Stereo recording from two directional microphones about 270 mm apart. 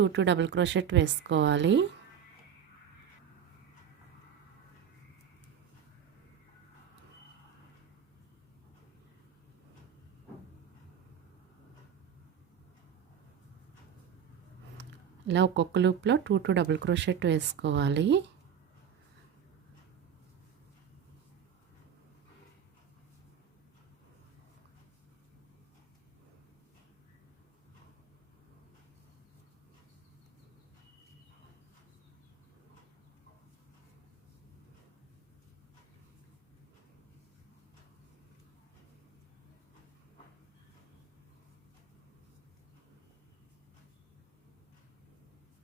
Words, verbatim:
Two two double crochet వేసుకోవాలి. ఇలా ఒక్కొక్క లూప్లో టూ టూ డబుల్ క్రోషెట్ వేసుకోవాలి.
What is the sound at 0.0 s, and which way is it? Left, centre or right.
Speech, right.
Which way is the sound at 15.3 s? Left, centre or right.
Right.